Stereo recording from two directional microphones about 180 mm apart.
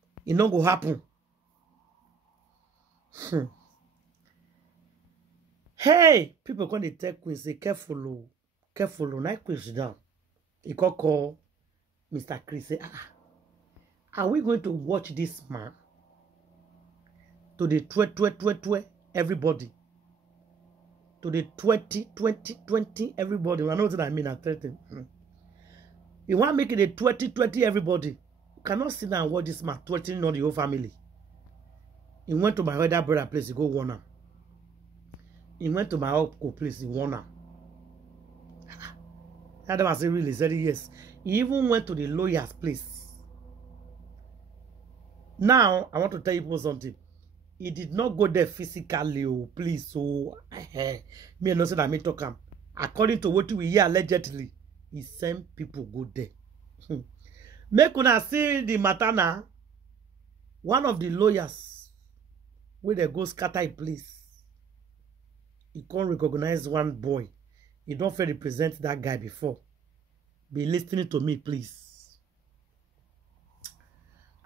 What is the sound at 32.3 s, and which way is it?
Speech, 15° right (ahead or behind).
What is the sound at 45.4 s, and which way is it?
Speech, 20° right (ahead or behind).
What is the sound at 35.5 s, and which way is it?
Speech, 15° right (ahead or behind).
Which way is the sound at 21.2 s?
15° right (ahead or behind).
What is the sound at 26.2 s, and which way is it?
Speech, 15° right (ahead or behind).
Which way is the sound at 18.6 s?
15° right (ahead or behind).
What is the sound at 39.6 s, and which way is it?
Speech, 15° right (ahead or behind).